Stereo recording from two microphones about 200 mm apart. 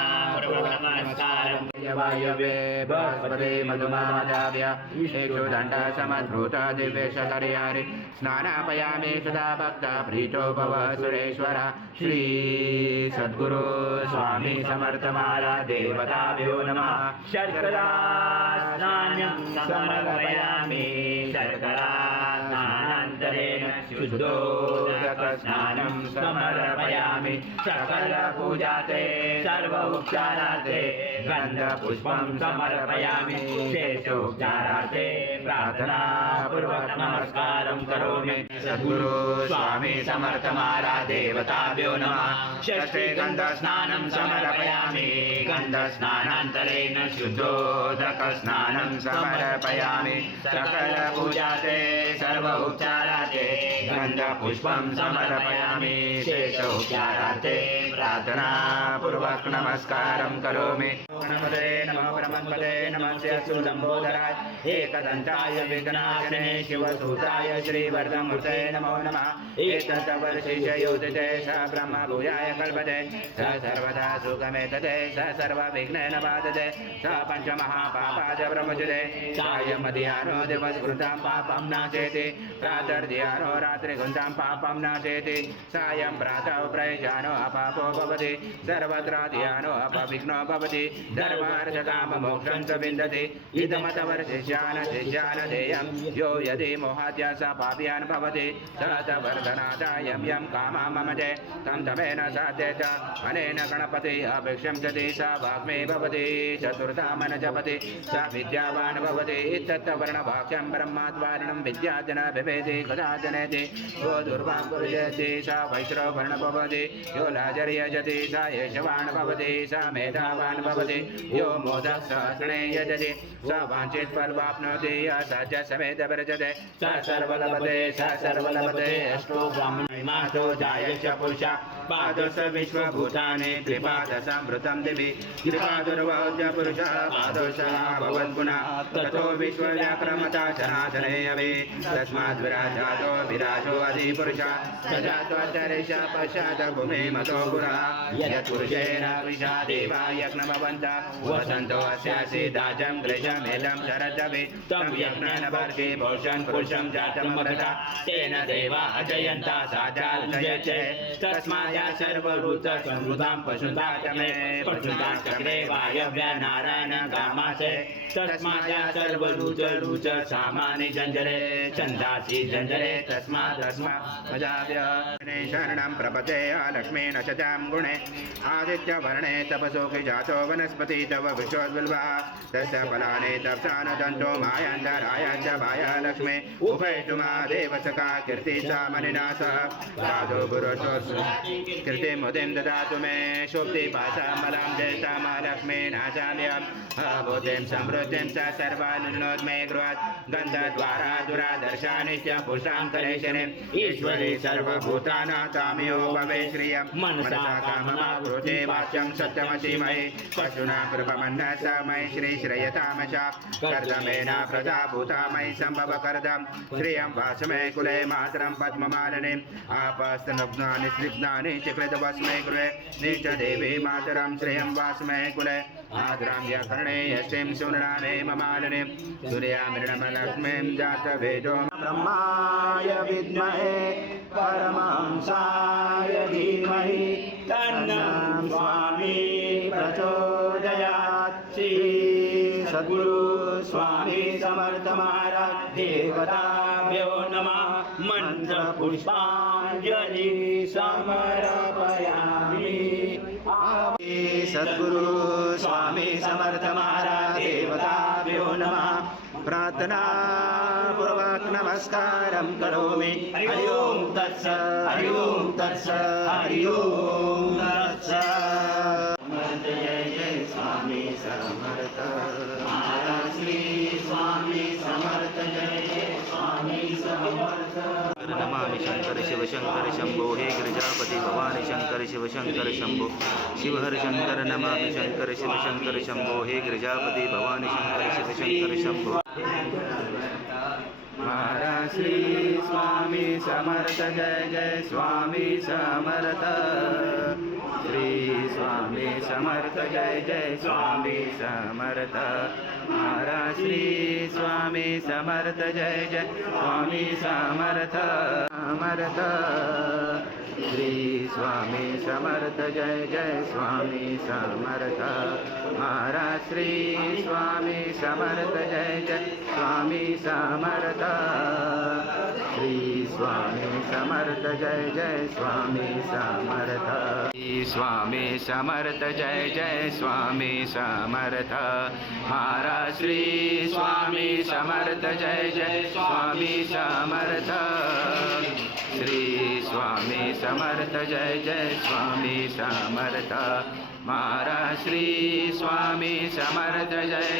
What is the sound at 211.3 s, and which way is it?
Speech, 60° right (ahead or behind).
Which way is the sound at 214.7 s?
60° right (ahead or behind).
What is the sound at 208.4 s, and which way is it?
Music, 55° right (ahead or behind).